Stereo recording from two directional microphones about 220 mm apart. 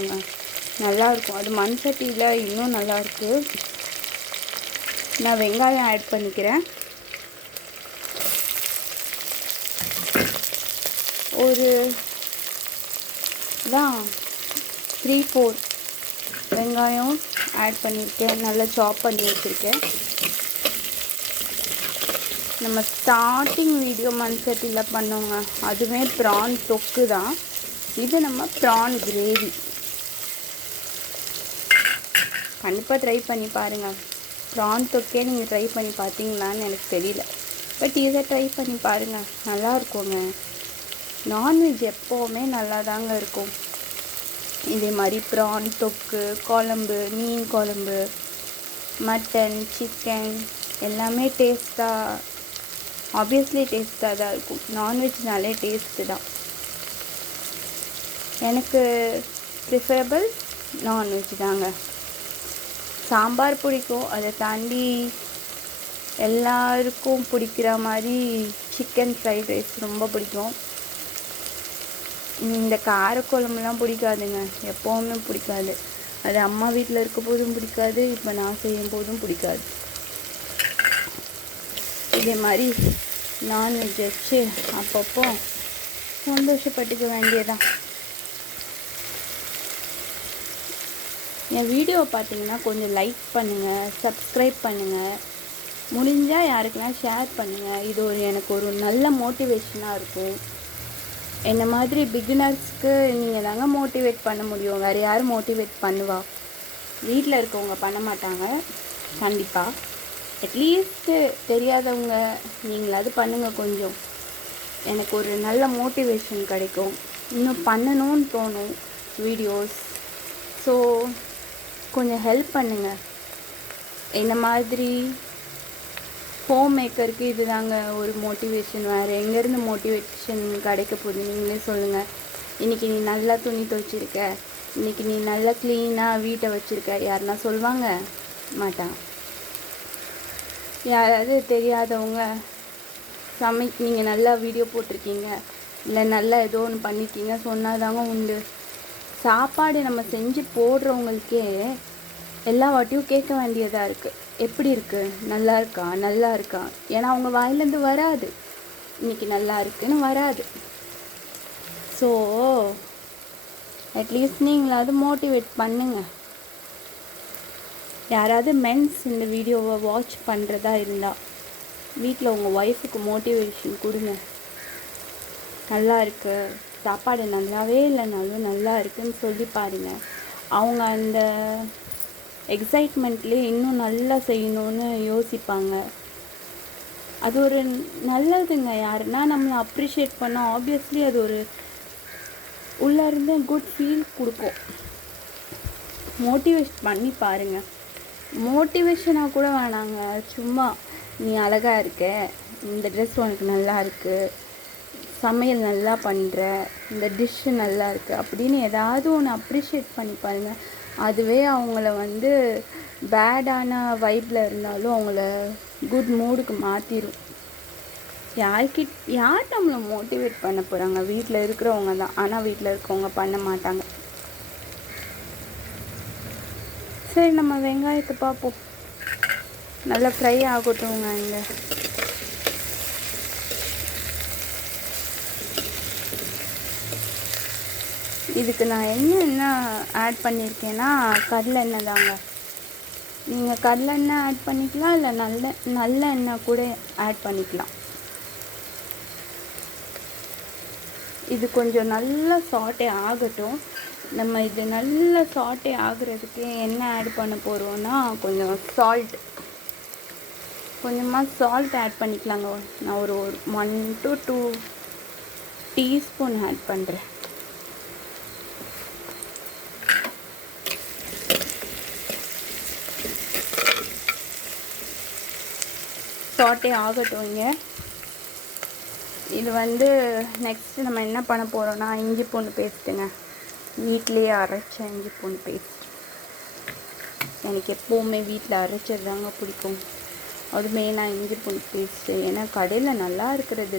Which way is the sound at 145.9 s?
20° left (ahead or behind).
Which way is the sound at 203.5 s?
25° left (ahead or behind).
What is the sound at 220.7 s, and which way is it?
Speech, 10° left (ahead or behind).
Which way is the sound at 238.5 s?
15° left (ahead or behind).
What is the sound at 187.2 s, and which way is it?
Speech, 20° left (ahead or behind).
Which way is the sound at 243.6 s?
15° left (ahead or behind).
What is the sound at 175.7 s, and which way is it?
Frying, 30° left (ahead or behind).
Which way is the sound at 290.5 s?
20° left (ahead or behind).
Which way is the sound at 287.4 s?
20° left (ahead or behind).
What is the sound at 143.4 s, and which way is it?
Frying, 15° left (ahead or behind).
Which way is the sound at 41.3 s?
15° left (ahead or behind).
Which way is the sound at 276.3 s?
20° left (ahead or behind).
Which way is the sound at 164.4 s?
20° left (ahead or behind).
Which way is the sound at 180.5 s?
25° left (ahead or behind).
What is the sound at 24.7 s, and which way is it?
Speech, 10° left (ahead or behind).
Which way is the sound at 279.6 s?
15° left (ahead or behind).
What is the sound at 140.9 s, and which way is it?
Speech, 20° left (ahead or behind).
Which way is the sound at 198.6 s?
20° left (ahead or behind).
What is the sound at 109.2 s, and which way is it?
Frying, 25° left (ahead or behind).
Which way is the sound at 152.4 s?
20° left (ahead or behind).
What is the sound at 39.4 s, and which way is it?
Speech, 20° left (ahead or behind).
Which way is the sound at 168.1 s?
25° left (ahead or behind).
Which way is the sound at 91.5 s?
25° left (ahead or behind).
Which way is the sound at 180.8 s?
25° left (ahead or behind).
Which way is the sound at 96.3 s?
25° left (ahead or behind).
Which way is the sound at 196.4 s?
30° left (ahead or behind).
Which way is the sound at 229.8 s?
5° left (ahead or behind).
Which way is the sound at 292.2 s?
20° left (ahead or behind).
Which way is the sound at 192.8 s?
30° left (ahead or behind).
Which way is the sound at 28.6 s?
10° left (ahead or behind).